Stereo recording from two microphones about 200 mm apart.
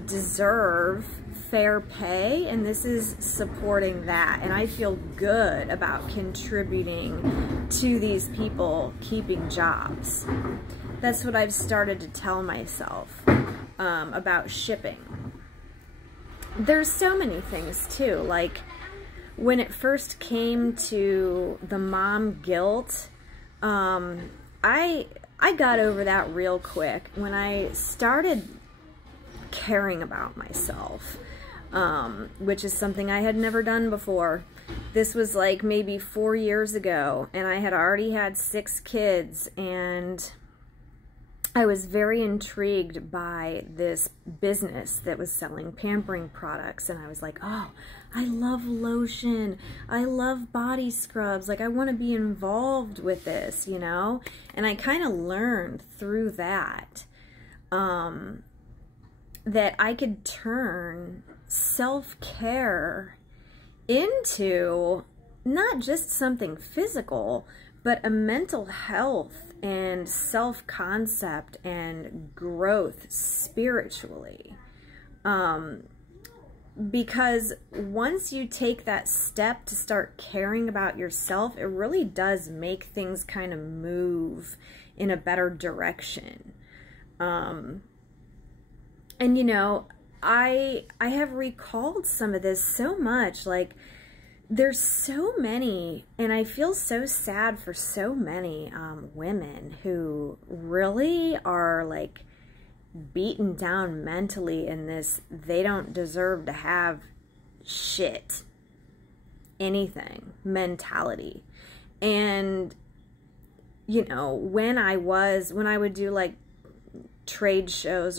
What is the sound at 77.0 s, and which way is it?
A woman's voice, 10° right (ahead or behind).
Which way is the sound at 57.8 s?
30° right (ahead or behind).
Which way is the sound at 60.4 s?
10° right (ahead or behind).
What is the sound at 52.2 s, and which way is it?
A woman's voice, 15° right (ahead or behind).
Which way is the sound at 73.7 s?
15° right (ahead or behind).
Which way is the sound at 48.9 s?
30° right (ahead or behind).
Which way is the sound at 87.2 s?
70° left (ahead or behind).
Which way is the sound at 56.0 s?
20° right (ahead or behind).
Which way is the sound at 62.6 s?
10° right (ahead or behind).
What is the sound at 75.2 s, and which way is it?
A woman's voice, 10° right (ahead or behind).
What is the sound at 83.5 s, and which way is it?
Speech, 60° left (ahead or behind).